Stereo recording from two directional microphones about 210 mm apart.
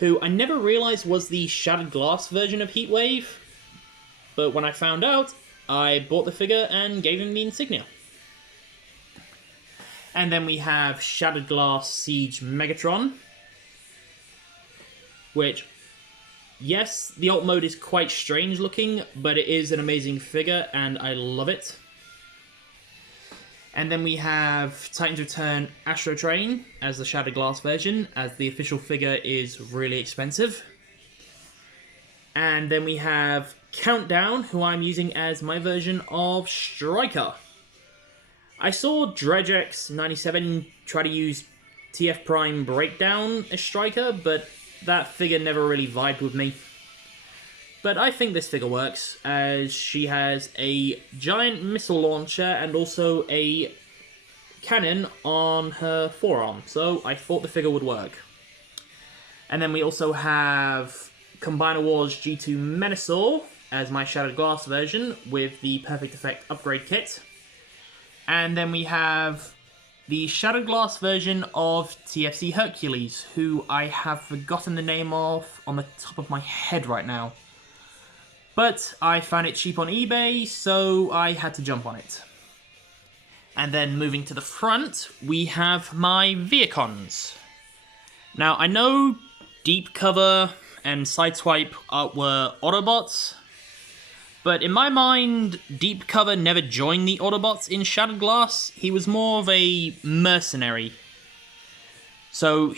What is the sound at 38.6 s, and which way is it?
Speech, 10° right (ahead or behind).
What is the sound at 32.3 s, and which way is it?
Speech, 15° right (ahead or behind).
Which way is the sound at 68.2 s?
5° right (ahead or behind).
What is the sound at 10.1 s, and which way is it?
Speech, 15° right (ahead or behind).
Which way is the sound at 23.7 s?
15° right (ahead or behind).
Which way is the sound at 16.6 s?
20° right (ahead or behind).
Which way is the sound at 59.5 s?
10° right (ahead or behind).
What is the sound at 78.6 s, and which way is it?
Speech, 10° right (ahead or behind).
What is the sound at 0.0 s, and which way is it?
Speech, 20° right (ahead or behind).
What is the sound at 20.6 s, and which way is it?
Speech, 20° right (ahead or behind).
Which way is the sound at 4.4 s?
20° right (ahead or behind).